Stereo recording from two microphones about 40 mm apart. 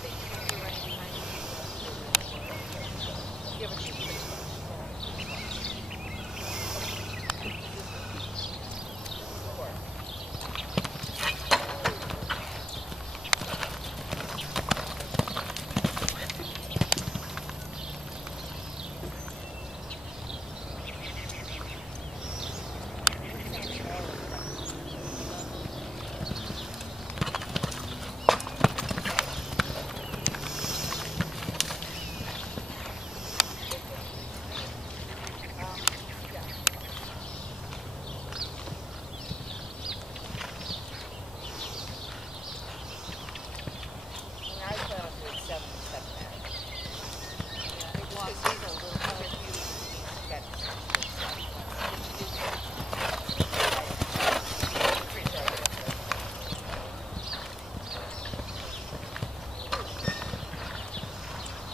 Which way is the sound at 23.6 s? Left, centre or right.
Centre.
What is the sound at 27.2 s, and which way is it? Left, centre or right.
Clip-clop, centre.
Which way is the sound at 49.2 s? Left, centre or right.
Centre.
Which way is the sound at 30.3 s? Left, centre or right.
Centre.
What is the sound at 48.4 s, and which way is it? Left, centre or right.
Clip-clop, centre.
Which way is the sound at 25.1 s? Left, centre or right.
Right.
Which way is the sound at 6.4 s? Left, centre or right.
Centre.